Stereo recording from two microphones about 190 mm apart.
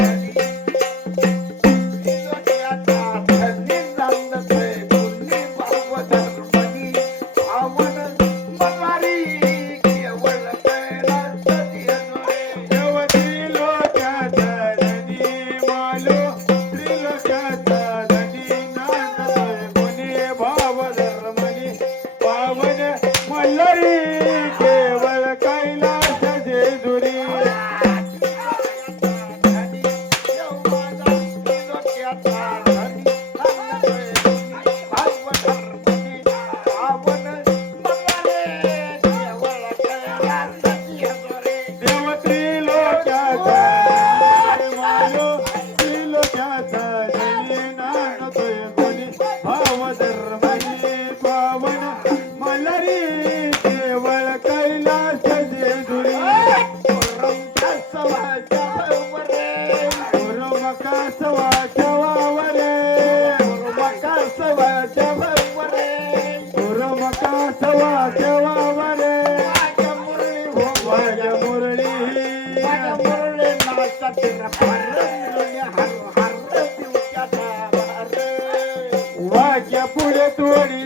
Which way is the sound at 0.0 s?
50° left (ahead or behind).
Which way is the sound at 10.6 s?
40° left (ahead or behind).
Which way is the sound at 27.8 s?
35° left (ahead or behind).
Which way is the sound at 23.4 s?
10° right (ahead or behind).